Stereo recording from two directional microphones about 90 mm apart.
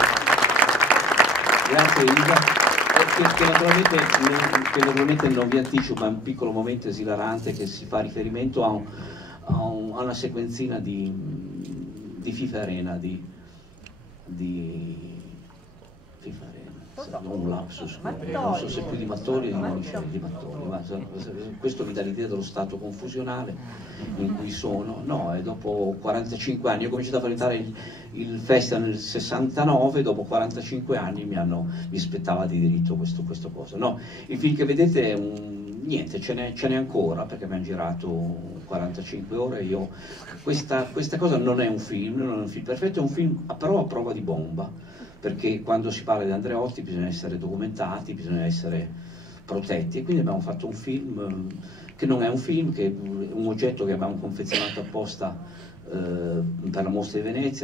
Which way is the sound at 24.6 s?
40° right (ahead or behind).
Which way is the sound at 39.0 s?
45° right (ahead or behind).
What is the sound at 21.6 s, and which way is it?
A man's voice, 45° right (ahead or behind).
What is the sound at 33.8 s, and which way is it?
A man's voice, 40° right (ahead or behind).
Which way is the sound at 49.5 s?
50° right (ahead or behind).